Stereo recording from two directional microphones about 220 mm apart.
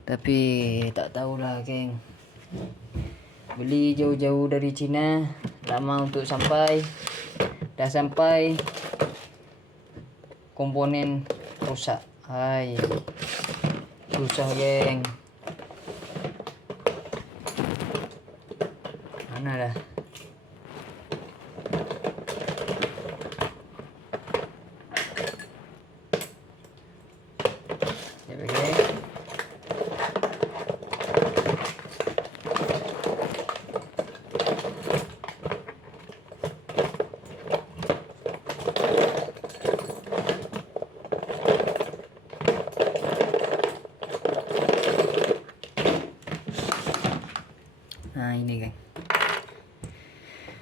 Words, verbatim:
Tapi tak tahulah geng, beli jauh-jauh dari Cina, lama untuk sampai, dah sampai komponen rusak. Hai, susah geng. Mana dah? Nah ini geng,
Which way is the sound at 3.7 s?
20° left (ahead or behind).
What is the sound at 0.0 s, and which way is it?
Speech, 55° left (ahead or behind).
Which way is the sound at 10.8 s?
5° right (ahead or behind).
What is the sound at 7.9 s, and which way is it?
Speech, 5° right (ahead or behind).